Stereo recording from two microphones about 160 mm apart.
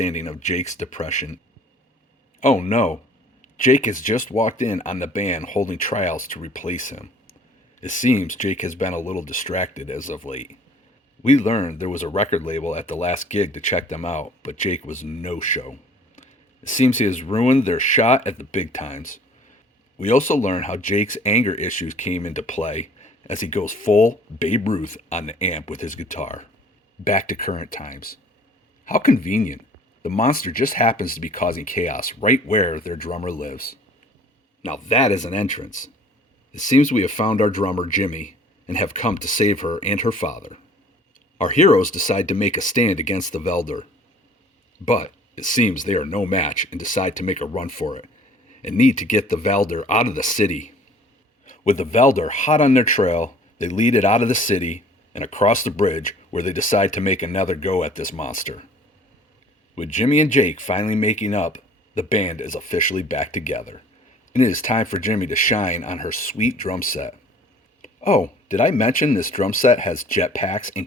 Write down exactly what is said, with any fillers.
understanding of Jake's depression. Oh no, Jake has just walked in on the band holding tryouts to replace him. It seems Jake has been a little distracted as of late. We learned there was a record label at the last gig to check them out, but Jake was no-show. It seems he has ruined their shot at the big times. We also learn how Jake's anger issues came into play as he goes full Babe Ruth on the amp with his guitar. Back to current times. How convenient. The monster just happens to be causing chaos right where their drummer lives. Now that is an entrance. It seems we have found our drummer Jimmy and have come to save her and her father. Our heroes decide to make a stand against the Velder. But it seems they are no match and decide to make a run for it and need to get the Velder out of the city. With the Velder hot on their trail, they lead it out of the city and across the bridge where they decide to make another go at this monster. With Jimmy and Jake finally making up, the band is officially back together, and it is time for Jimmy to shine on her sweet drum set. Oh, did I mention this drum set has jetpacks and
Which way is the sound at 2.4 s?
45° left (ahead or behind).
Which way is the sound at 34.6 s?
45° left (ahead or behind).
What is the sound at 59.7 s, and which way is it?
Speech, 50° left (ahead or behind).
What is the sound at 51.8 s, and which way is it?
Speech, 50° left (ahead or behind).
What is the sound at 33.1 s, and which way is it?
Speech, 50° left (ahead or behind).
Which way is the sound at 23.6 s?
55° left (ahead or behind).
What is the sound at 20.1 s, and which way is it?
Speech, 50° left (ahead or behind).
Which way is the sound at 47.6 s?
60° left (ahead or behind).